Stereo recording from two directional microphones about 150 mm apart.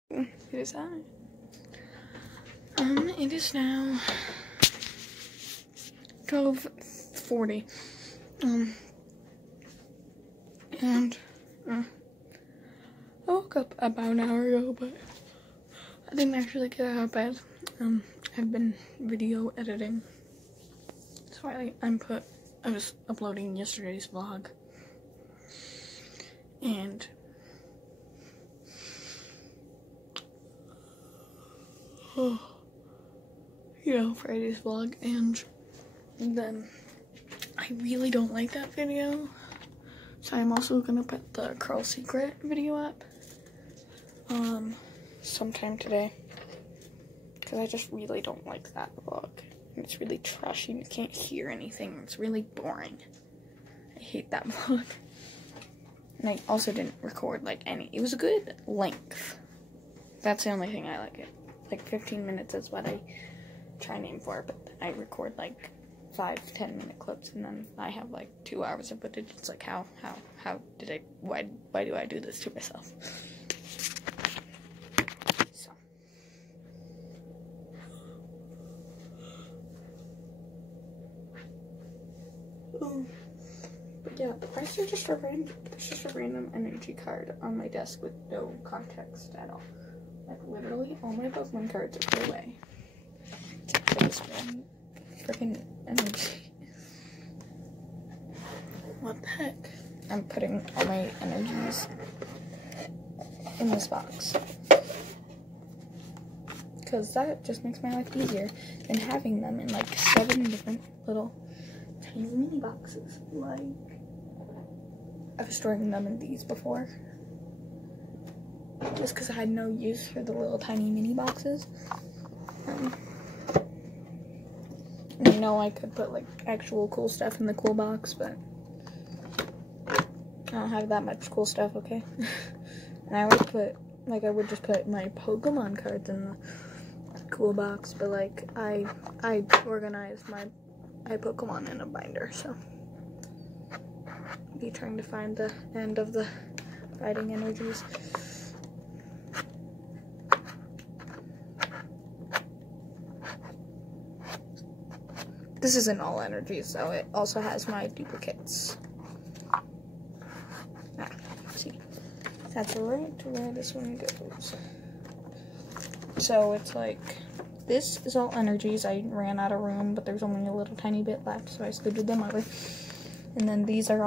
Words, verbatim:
Who is that? Um, it is now twelve forty. Um, and, uh, I woke up about an hour ago, but I didn't actually get out of bed. Um, I've been video editing, so I, I'm put, I was uploading yesterday's vlog, and oh, you know, Friday's vlog, and then I really don't like that video, so I'm also gonna put the Curl Secret video up, um, sometime today, because I just really don't like that vlog, and it's really trashy, and you can't hear anything, it's really boring. I hate that vlog, and I also didn't record, like, any, it was a good length, that's the only thing I like it, like, fifteen minutes is what I try and aim for, but I record, like, five, ten minute clips, and then I have like two hours of footage. It's like, how, how, how did I, why, why do I do this to myself? So. Um, but yeah, the price are just a random, there's just a random energy card on my desk with no context at all. Like, literally, all my Pokemon cards are put away. Except for this one. Freaking energy. What the heck? I'm putting all my energies in this box. Because that just makes my life easier than having them in like seven different little tiny mini boxes. Like, I was storing them in these before. Just because I had no use for the little tiny mini boxes. Um, I know I could put like actual cool stuff in the cool box, but I don't have that much cool stuff, okay? And I would put, like, I would just put my Pokemon cards in the cool box, but like, I, I organized my, my Pokemon in a binder, so. Be trying to find the end of the fighting energies. This isn't all energies, so it also has my duplicates. Ah, see. That's right to where this one goes. So it's like, this is all energies. I ran out of room, but there's only a little tiny bit left, so I scooted them over. And then these are all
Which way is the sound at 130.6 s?
5° right (ahead or behind).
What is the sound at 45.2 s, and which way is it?
A woman's voice, 30° left (ahead or behind).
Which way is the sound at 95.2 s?
5° right (ahead or behind).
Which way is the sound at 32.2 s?
Centre (ahead or behind).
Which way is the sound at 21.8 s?
Centre (ahead or behind).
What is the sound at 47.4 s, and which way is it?
Speech, 20° left (ahead or behind).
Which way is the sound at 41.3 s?
Centre (ahead or behind).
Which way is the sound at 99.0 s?
5° right (ahead or behind).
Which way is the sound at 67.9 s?
Centre (ahead or behind).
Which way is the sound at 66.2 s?
25° left (ahead or behind).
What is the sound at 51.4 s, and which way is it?
Speech, 5° right (ahead or behind).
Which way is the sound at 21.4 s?
Centre (ahead or behind).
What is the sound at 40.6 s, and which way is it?
Speech, 20° left (ahead or behind).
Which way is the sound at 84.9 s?
10° left (ahead or behind).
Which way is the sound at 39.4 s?
20° left (ahead or behind).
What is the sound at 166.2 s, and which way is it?
A woman's voice, 5° right (ahead or behind).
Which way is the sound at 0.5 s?
5° left (ahead or behind).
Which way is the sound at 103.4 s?
Centre (ahead or behind).